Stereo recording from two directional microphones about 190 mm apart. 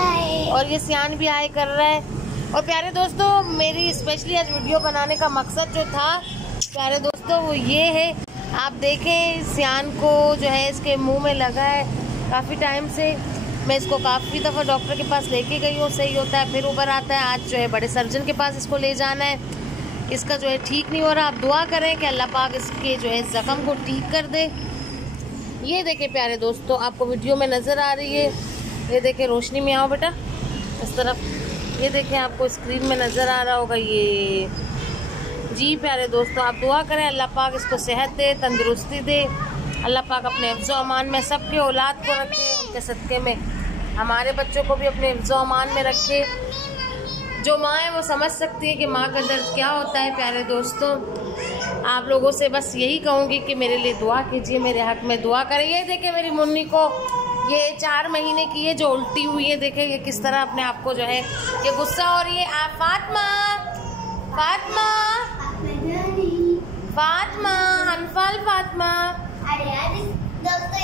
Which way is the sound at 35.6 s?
25° left (ahead or behind).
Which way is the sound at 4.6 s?
10° right (ahead or behind).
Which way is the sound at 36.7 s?
5° right (ahead or behind).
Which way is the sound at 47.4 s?
10° left (ahead or behind).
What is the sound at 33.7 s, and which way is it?
Speech, 25° left (ahead or behind).